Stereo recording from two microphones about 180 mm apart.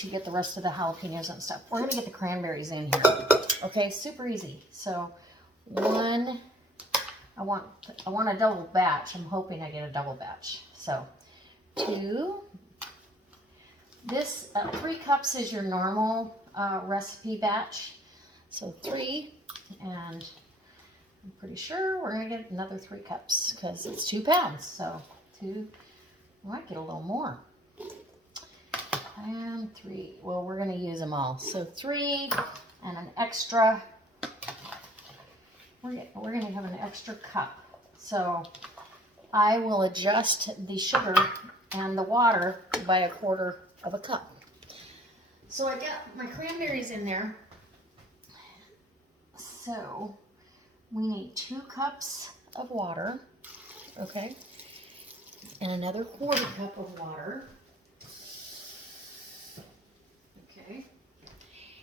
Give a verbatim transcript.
to get the rest of the jalapenos and stuff. We're going to get the cranberries in here. Okay, super easy. So one, I want, I want a double batch. I'm hoping I get a double batch. So two, this uh, three cups is your normal uh, recipe batch. So three, and I'm pretty sure we're going to get another three cups because it's two pounds. So two, I might get a little more. And three. Well, we're going to use them all. So three and an extra. We're, we're going to have an extra cup. So I will adjust the sugar and the water by a quarter of a cup. So I got my cranberries in there. So we need two cups of water. Okay. And another quarter cup of water.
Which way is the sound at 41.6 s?
15° right (ahead or behind).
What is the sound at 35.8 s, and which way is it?
Speech, 15° right (ahead or behind).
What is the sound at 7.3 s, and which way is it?
A woman's voice, 15° right (ahead or behind).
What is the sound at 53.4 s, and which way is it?
Water, 10° right (ahead or behind).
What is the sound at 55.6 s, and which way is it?
Speech, 35° right (ahead or behind).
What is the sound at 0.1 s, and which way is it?
A woman's voice, 25° right (ahead or behind).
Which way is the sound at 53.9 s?
25° right (ahead or behind).